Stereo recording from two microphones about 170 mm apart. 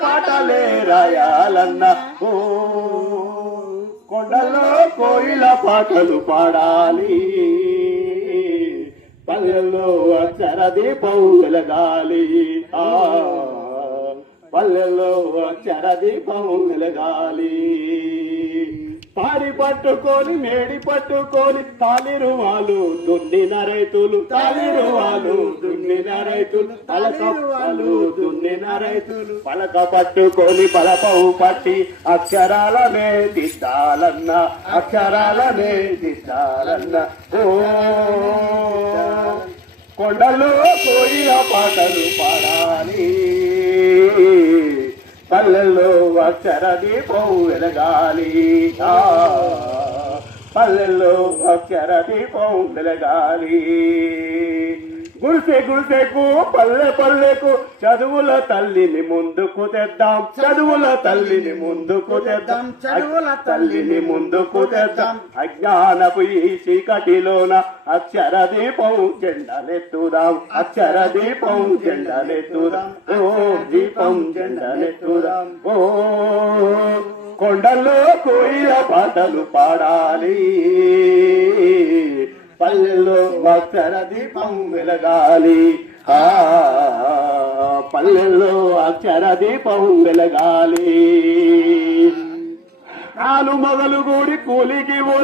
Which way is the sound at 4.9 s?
45° right (ahead or behind).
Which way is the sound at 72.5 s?
40° right (ahead or behind).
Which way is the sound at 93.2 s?
25° right (ahead or behind).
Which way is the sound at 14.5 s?
35° right (ahead or behind).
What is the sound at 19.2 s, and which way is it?
A man's voice, 40° right (ahead or behind).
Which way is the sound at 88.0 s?
35° right (ahead or behind).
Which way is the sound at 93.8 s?
35° right (ahead or behind).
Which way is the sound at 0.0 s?
25° right (ahead or behind).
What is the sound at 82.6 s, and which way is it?
Speech, 45° right (ahead or behind).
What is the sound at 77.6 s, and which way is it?
A man's voice, 40° right (ahead or behind).